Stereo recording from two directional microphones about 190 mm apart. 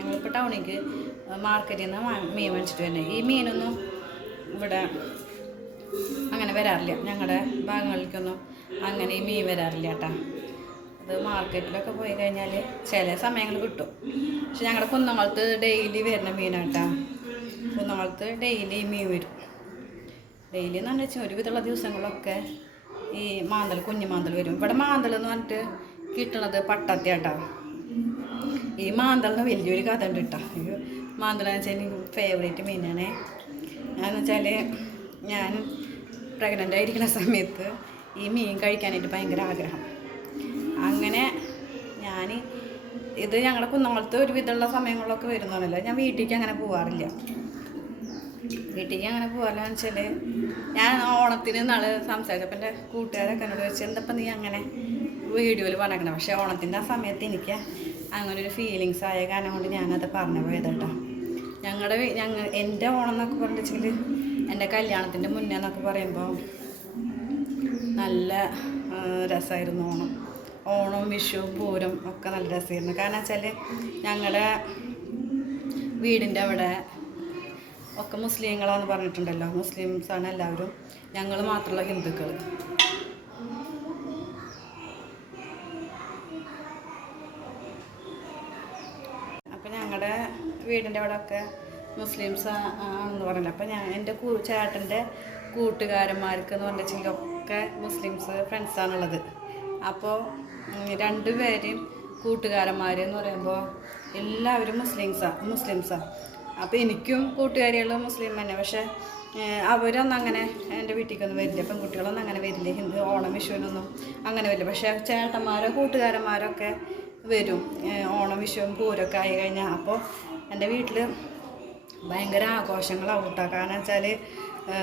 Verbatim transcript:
നമ്മളിപ്പോൾ ടൗണിലേക്ക് മാർക്കറ്റിൽ നിന്ന് മീൻ മേടിച്ചിട്ട് തന്നെ ഈ മീനൊന്നും ഇവിടെ അങ്ങനെ വരാറില്ല, ഞങ്ങളുടെ ഭാഗങ്ങളിലേക്കൊന്നും അങ്ങനെ ഈ മീൻ വരാറില്ല കേട്ടോ. അത് മാർക്കറ്റിലൊക്കെ പോയി കഴിഞ്ഞാൽ ചില സമയങ്ങളിൽ കിട്ടും. പക്ഷെ ഞങ്ങളുടെ കുന്നംകുളത്ത് ഡെയിലി വരുന്ന മീനാണ് കേട്ടോ. കുന്നംകുളത്ത് ഡെയിലി മീൻ വരും. ഡെയിലി എന്ന് പറഞ്ഞാൽ വെച്ചാൽ ഒരുവിധമുള്ള ദിവസങ്ങളിലൊക്കെ ഈ മാന്തൽ കുഞ്ഞു മാന്തൽ വരും. ഇവിടെ മാന്തൽ എന്ന് പറഞ്ഞിട്ട് കിട്ടണത് പട്ടത്തിയാട്ടോ. ഈ മാന്തലിന് വലിയൊരു കഥ ഉണ്ട് കേട്ടോ. ഈ മാന്തലെന്ന് വെച്ചാൽ എനിക്ക് ഫേവറേറ്റ് മീനാണ്. എന്ന് വെച്ചാൽ ഞാൻ പ്രഗ്നൻ്റ് ആയിരിക്കുന്ന സമയത്ത് ഈ മീൻ കഴിക്കാനായിട്ട് ഭയങ്കര ആഗ്രഹം. അങ്ങനെ ഞാൻ ഇത് ഞങ്ങളുടെ കുന്നംകുളത്ത് ഒരുവിധമുള്ള സമയങ്ങളിലൊക്കെ വരുന്നതല്ല. ഞാൻ വീട്ടിലേക്ക് അങ്ങനെ പോകാറില്ല. വീട്ടിലേക്ക് അങ്ങനെ പോകാറില്ലെന്ന് വെച്ചാൽ ഞാൻ ഓണത്തിന് നാളെ സംസാരിച്ചപ്പോൾ എൻ്റെ കൂട്ടുകാരൊക്കെ എന്നോട് ചോദിച്ചു എന്തപ്പം നീ അങ്ങനെ വീഡിയോയിൽ പറഞ്ഞേക്കണം. പക്ഷേ ഓണത്തിൻ്റെ ആ സമയത്ത് എനിക്ക് അങ്ങനെ ഒരു ഫീലിങ്സ് ആയ കാരണം കൊണ്ട് ഞാനത് പറഞ്ഞു പോയത് കേട്ടോ. ഞങ്ങളുടെ ഞങ്ങൾ എൻ്റെ ഓണം എന്നൊക്കെ പറഞ്ഞിട്ടുണ്ടെങ്കിൽ എൻ്റെ കല്യാണത്തിൻ്റെ മുന്നേ എന്നൊക്കെ പറയുമ്പോൾ നല്ല രസമായിരുന്നു ഓണം. ഓണം, വിഷു, പൂരം ഒക്കെ നല്ല രസമായിരുന്നു. കാരണം വെച്ചാൽ ഞങ്ങളുടെ വീടിൻ്റെ അവിടെ ഒക്കെ മുസ്ലിങ്ങളാന്ന് പറഞ്ഞിട്ടുണ്ടല്ലോ. മുസ്ലിംസാണ് എല്ലാവരും, ഞങ്ങൾ മാത്രമുള്ള ഹിന്ദുക്കൾ. അപ്പം ഞങ്ങളുടെ വീടിൻ്റെ അവിടെ ഒക്കെ മുസ്ലിംസ് ആണെന്ന് പറഞ്ഞില്ല. അപ്പം ഞാൻ എൻ്റെ കൂ ചേട്ടൻ്റെ കൂട്ടുകാരന്മാർക്ക് എന്ന് പറഞ്ഞിട്ടുണ്ടെങ്കിൽ ഒക്കെ മുസ്ലിംസ് ഫ്രണ്ട്സാണുള്ളത്. അപ്പോൾ രണ്ടുപേരും കൂട്ടുകാരന്മാരെന്ന് പറയുമ്പോൾ എല്ലാവരും മുസ്ലിംസാണ് മുസ്ലിംസാണ് അപ്പോൾ എനിക്കും കൂട്ടുകാരികൾ മുസ്ലിം തന്നെ. പക്ഷേ അവരൊന്നും അങ്ങനെ എൻ്റെ വീട്ടിലേക്കൊന്നും വരില്ല, പെൺകുട്ടികളൊന്നും അങ്ങനെ വരില്ല. ഹിന്ദു ഓണം വിഷുവിനൊന്നും അങ്ങനെ വരില്ല. പക്ഷേ ചേട്ടന്മാരോ കൂട്ടുകാരന്മാരൊക്കെ വരും ഓണം വിഷുവും പൂരമൊക്കെ ആയി കഴിഞ്ഞാൽ. അപ്പോൾ എൻ്റെ വീട്ടിൽ ഭയങ്കര ആഘോഷങ്ങളാവും കേട്ടോ. കാരണം വെച്ചാൽ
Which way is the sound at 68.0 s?
Centre (ahead or behind).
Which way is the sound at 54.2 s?
5° right (ahead or behind).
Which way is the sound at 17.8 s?
Centre (ahead or behind).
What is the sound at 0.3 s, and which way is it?
A woman's voice, 5° right (ahead or behind).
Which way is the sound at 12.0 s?
5° right (ahead or behind).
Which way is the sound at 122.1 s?
Centre (ahead or behind).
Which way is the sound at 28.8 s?
5° right (ahead or behind).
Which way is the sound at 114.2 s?
Centre (ahead or behind).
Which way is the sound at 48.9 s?
5° right (ahead or behind).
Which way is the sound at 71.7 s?
5° right (ahead or behind).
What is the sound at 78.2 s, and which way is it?
A woman's voice, centre (ahead or behind).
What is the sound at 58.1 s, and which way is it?
Speech, centre (ahead or behind).